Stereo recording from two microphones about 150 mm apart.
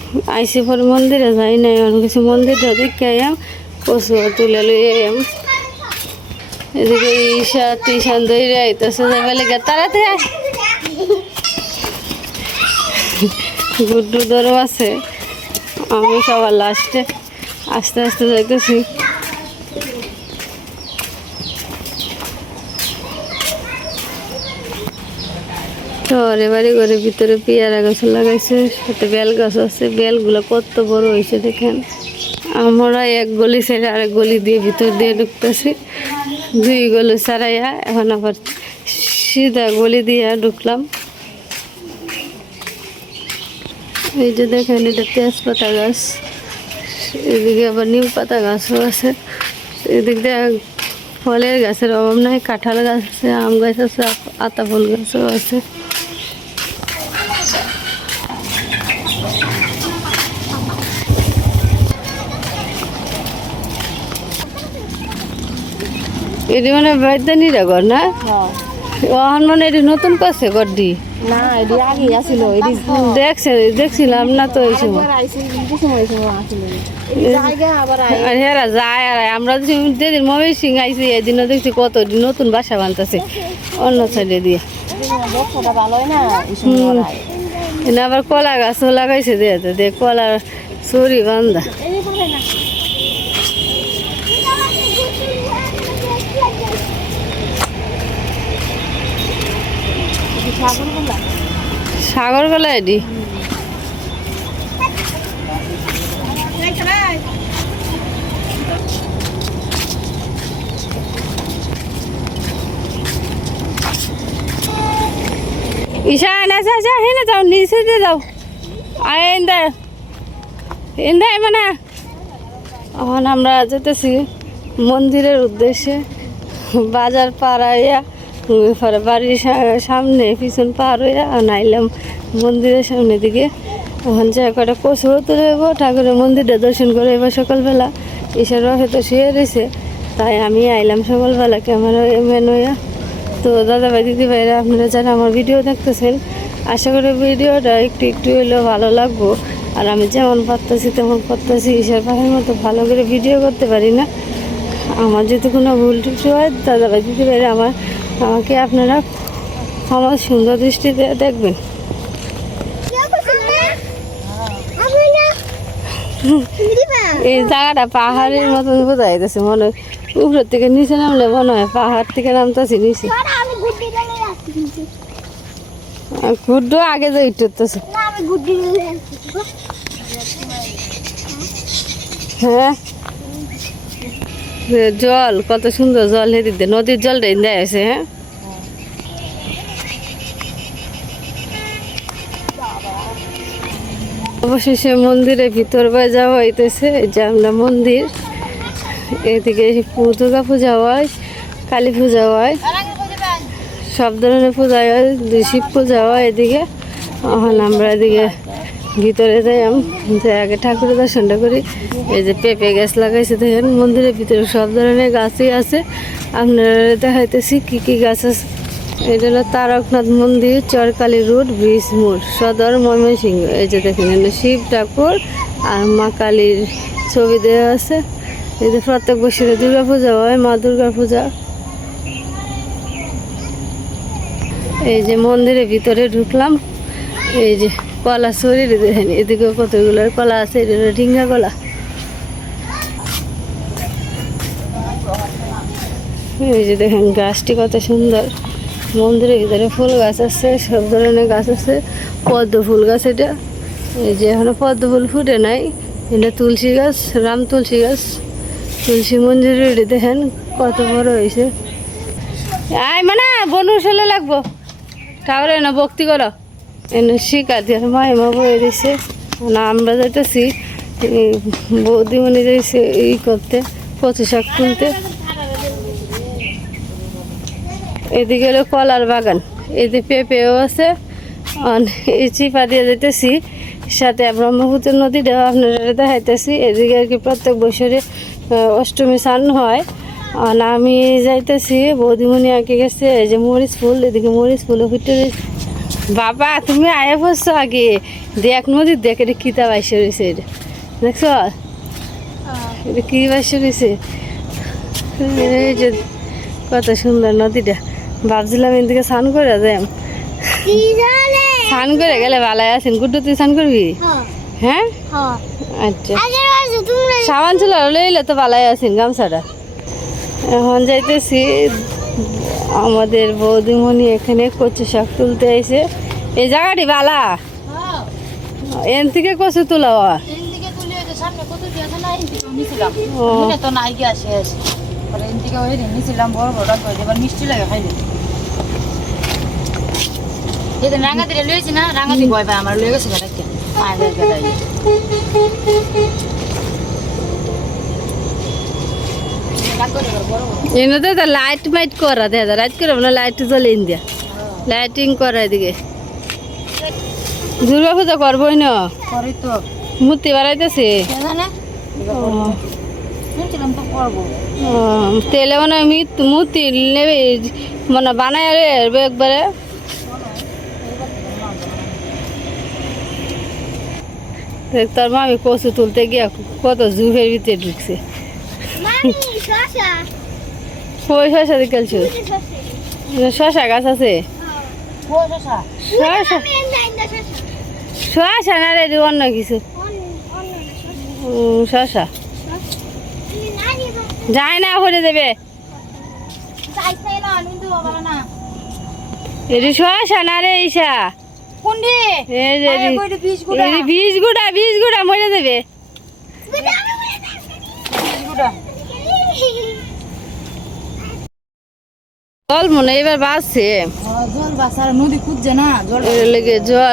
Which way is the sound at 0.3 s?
15° left (ahead or behind).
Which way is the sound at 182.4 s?
20° left (ahead or behind).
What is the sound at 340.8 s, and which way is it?
Speech, 10° right (ahead or behind).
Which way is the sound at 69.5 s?
5° left (ahead or behind).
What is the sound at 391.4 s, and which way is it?
Speech, 10° left (ahead or behind).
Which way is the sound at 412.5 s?
5° left (ahead or behind).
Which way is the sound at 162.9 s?
50° right (ahead or behind).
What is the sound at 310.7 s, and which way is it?
Child singing, 50° right (ahead or behind).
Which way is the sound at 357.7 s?
10° left (ahead or behind).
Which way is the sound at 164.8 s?
85° right.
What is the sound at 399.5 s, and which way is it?
Speech, 10° left (ahead or behind).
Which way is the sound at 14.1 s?
10° left (ahead or behind).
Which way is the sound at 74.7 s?
60° right (ahead or behind).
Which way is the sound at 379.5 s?
90° left.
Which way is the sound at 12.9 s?
15° left (ahead or behind).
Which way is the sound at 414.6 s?
55° right (ahead or behind).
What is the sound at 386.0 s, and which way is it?
Speech, 5° left (ahead or behind).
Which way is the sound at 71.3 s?
65° right (ahead or behind).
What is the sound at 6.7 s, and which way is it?
A child's voice, centre (ahead or behind).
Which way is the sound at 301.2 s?
5° left (ahead or behind).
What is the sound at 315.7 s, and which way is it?
A child's voice, 5° left (ahead or behind).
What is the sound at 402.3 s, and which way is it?
Speech, 10° left (ahead or behind).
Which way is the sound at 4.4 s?
10° left (ahead or behind).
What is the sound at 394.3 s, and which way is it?
Speech, 10° left (ahead or behind).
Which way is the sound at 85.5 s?
45° right (ahead or behind).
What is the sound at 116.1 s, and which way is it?
Speech, 10° left (ahead or behind).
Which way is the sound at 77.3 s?
75° right (ahead or behind).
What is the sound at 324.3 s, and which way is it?
Speech, 10° left (ahead or behind).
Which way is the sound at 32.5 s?
Centre (ahead or behind).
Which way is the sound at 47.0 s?
Centre (ahead or behind).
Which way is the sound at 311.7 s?
Centre (ahead or behind).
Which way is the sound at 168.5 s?
15° left (ahead or behind).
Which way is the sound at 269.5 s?
10° left (ahead or behind).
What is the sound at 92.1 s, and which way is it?
Speech, 65° left (ahead or behind).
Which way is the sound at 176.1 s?
15° left (ahead or behind).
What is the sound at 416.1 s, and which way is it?
Speech, centre (ahead or behind).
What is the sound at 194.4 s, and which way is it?
Speech, 10° left (ahead or behind).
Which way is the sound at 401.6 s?
10° right (ahead or behind).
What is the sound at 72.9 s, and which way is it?
A woman's voice, 10° left (ahead or behind).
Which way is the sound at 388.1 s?
10° left (ahead or behind).